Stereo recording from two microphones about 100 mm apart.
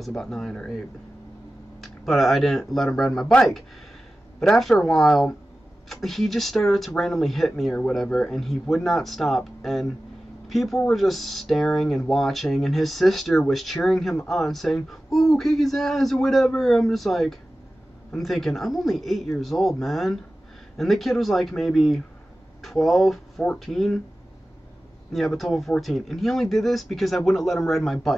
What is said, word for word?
was about nine or eight. But I didn't let him ride my bike. But after a while, he just started to randomly hit me or whatever, and he would not stop. And people were just staring and watching, and his sister was cheering him on, saying, "Ooh, kick his ass," or whatever. I'm just like, I'm thinking, I'm only eight years old, man. And the kid was like maybe twelve, fourteen. Yeah, but twelve or fourteen. And he only did this because I wouldn't let him ride my bike.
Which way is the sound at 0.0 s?
5° left (ahead or behind).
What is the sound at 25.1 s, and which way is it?
Speech, centre (ahead or behind).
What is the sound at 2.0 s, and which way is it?
Speech, centre (ahead or behind).